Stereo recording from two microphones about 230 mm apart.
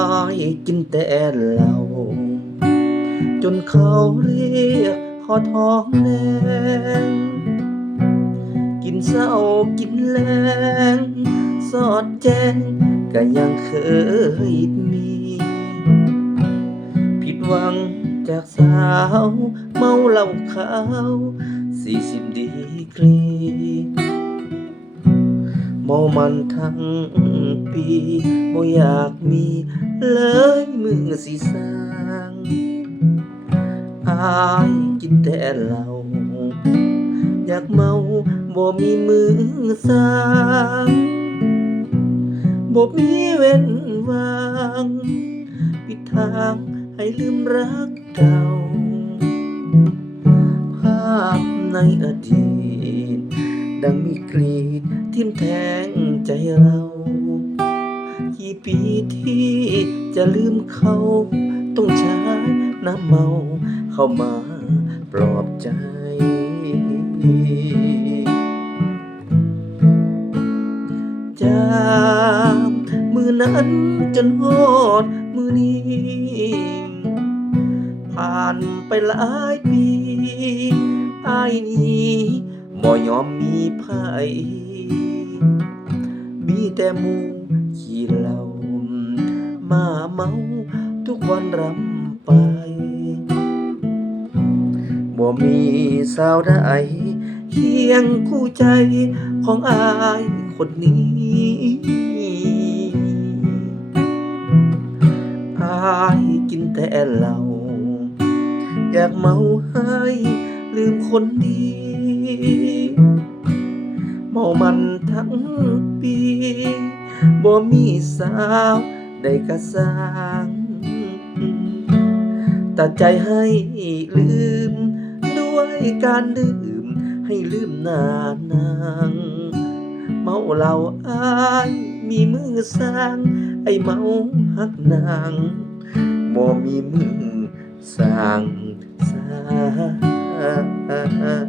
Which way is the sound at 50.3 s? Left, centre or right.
Centre.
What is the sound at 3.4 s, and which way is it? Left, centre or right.
Music, centre.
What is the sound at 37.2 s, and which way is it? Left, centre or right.
Music, centre.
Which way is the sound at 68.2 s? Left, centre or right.
Centre.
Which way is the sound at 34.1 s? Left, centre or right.
Centre.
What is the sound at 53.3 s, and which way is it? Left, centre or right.
Music, centre.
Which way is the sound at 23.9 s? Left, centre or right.
Centre.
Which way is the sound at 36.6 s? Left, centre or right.
Centre.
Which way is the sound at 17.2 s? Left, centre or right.
Centre.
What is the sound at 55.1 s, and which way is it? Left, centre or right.
Music, centre.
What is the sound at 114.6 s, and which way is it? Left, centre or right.
Music, centre.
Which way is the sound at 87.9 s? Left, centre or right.
Centre.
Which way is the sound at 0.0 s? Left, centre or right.
Centre.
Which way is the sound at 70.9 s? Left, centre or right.
Centre.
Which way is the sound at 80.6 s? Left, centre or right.
Centre.